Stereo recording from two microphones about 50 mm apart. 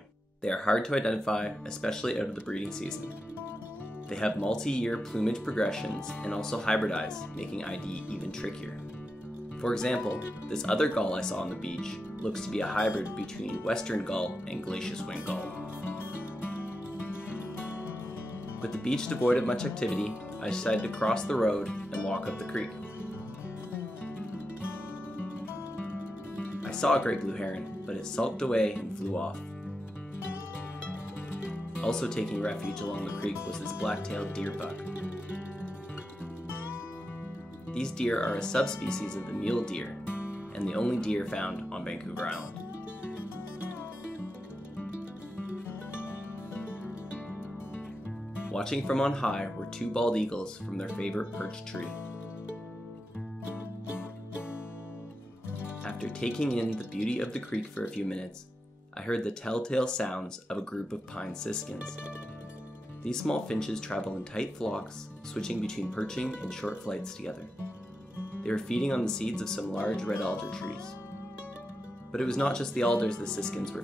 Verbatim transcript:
They are hard to identify, especially out of the breeding season. They have multi-year plumage progressions and also hybridize, making I D even trickier. For example, this other gull I saw on the beach looks to be a hybrid between western gull and glacius wing gull. With the beach devoid of much activity, I decided to cross the road and walk up the creek. I saw a great blue heron, but it sulked away and flew off. Also taking refuge along the creek was this black-tailed deer buck. These deer are a subspecies of the mule deer, and the only deer found on Vancouver Island. Watching from on high were two bald eagles from their favorite perch tree. After taking in the beauty of the creek for a few minutes, I heard the telltale sounds of a group of pine siskins. These small finches travel in tight flocks, switching between perching and short flights together. They were feeding on the seeds of some large red alder trees. But it was not just the alders the siskins were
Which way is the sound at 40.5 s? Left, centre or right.
Centre.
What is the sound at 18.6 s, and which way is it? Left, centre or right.
Speech, centre.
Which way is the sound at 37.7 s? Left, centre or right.
Centre.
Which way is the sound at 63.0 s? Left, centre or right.
Centre.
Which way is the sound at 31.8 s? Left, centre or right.
Centre.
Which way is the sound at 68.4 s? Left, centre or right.
Centre.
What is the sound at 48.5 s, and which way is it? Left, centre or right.
Speech, centre.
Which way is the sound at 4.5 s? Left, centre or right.
Centre.